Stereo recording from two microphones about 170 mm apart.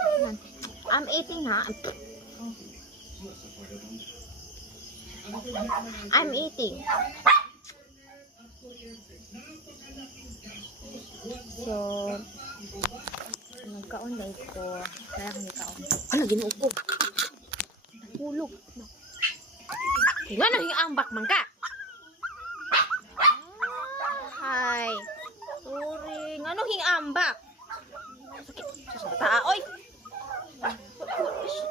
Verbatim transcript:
I'm eating, ha? I'm eating. So, nagkaon na ito. Kaya kami kaon. Ano, ginuog ko? Hulog. Nga nang hiambak man ka? Ah, hi. Sorry. Nga nang hiambak? Sakit. Sus, bata, oy.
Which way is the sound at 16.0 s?
15° left (ahead or behind).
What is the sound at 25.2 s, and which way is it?
Speech, centre (ahead or behind).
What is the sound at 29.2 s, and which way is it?
Speech, centre (ahead or behind).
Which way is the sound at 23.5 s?
5° right (ahead or behind).